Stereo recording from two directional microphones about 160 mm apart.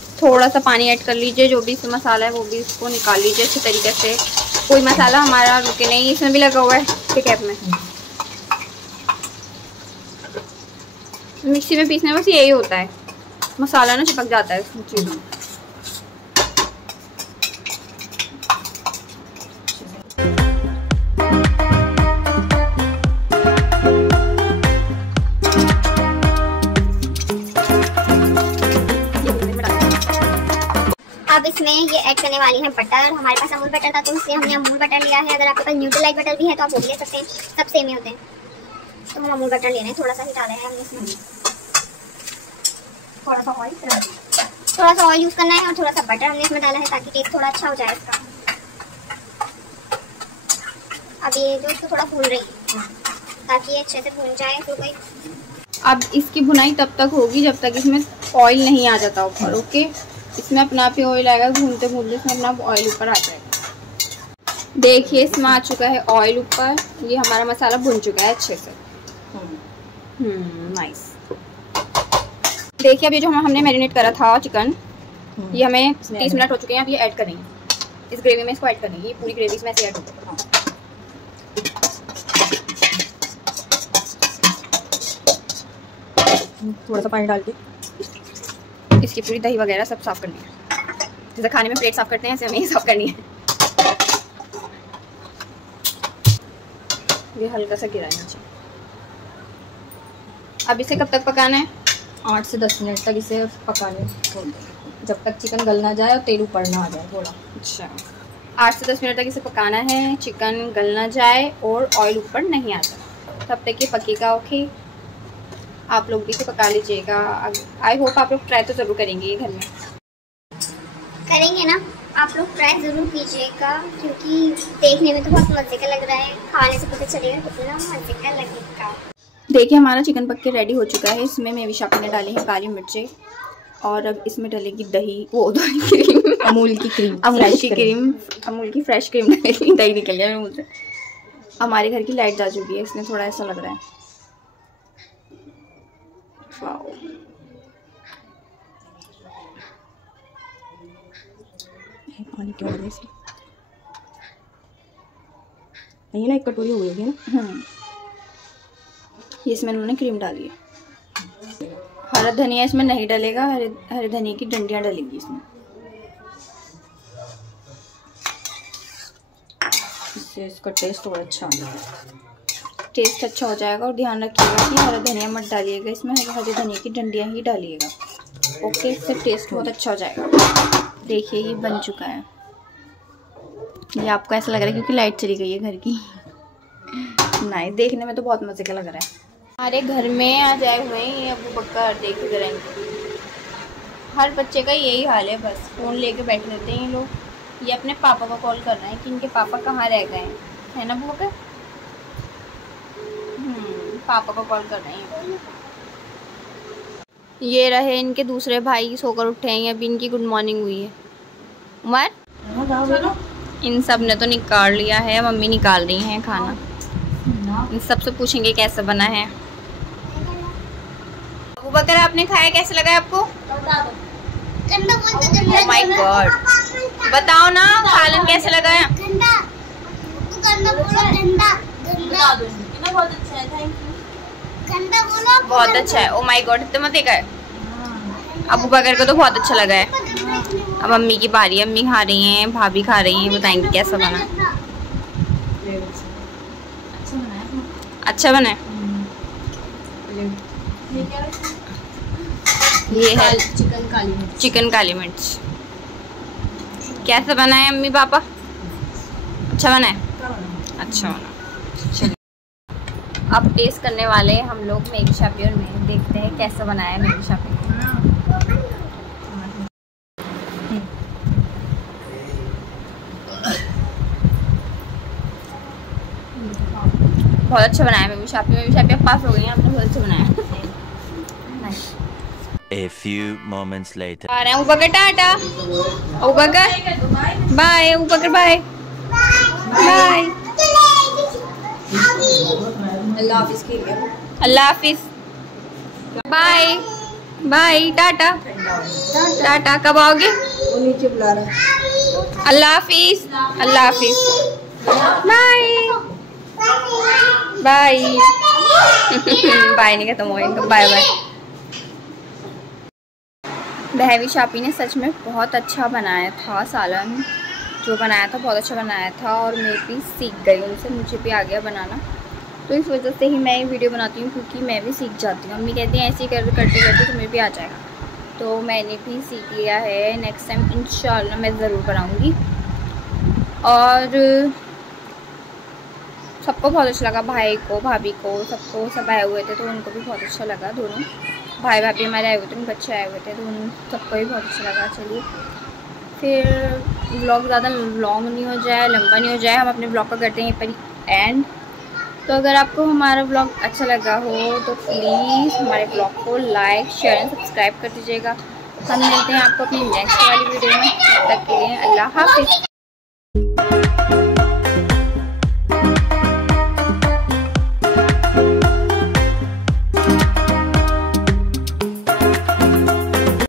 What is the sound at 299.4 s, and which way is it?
Speech, centre (ahead or behind).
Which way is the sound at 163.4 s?
15° left (ahead or behind).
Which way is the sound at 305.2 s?
5° left (ahead or behind).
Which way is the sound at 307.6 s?
Centre (ahead or behind).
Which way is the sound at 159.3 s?
15° left (ahead or behind).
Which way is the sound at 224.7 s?
55° right (ahead or behind).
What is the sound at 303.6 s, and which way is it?
A woman's voice, centre (ahead or behind).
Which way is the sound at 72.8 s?
15° left (ahead or behind).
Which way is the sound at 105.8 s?
45° left (ahead or behind).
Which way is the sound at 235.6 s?
Centre (ahead or behind).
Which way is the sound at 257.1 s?
10° right (ahead or behind).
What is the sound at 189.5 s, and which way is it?
A woman's voice, 25° left (ahead or behind).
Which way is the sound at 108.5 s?
15° left (ahead or behind).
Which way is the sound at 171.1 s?
45° left (ahead or behind).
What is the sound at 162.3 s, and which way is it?
A woman's voice, 15° left (ahead or behind).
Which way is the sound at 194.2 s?
20° left (ahead or behind).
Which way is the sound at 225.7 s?
Centre (ahead or behind).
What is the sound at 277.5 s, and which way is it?
A woman's voice, 5° right (ahead or behind).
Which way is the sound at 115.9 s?
10° left (ahead or behind).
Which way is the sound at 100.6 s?
15° left (ahead or behind).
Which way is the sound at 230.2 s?
55° right (ahead or behind).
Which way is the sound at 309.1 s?
Centre (ahead or behind).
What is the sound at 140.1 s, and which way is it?
A woman's voice, 15° left (ahead or behind).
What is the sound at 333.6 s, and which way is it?
Speech, 10° right (ahead or behind).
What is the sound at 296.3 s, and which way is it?
Speech, centre (ahead or behind).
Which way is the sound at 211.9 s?
5° right (ahead or behind).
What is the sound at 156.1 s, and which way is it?
Speech, 40° left (ahead or behind).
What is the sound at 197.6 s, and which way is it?
Speech, 35° left (ahead or behind).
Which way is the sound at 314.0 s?
5° right (ahead or behind).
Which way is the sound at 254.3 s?
5° right (ahead or behind).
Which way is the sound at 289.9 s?
Centre (ahead or behind).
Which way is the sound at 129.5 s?
20° left (ahead or behind).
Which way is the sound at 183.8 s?
5° left (ahead or behind).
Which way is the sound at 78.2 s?
20° left (ahead or behind).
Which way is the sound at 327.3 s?
10° right (ahead or behind).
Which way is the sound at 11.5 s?
5° right (ahead or behind).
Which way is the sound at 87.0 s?
30° left (ahead or behind).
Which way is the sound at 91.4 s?
15° left (ahead or behind).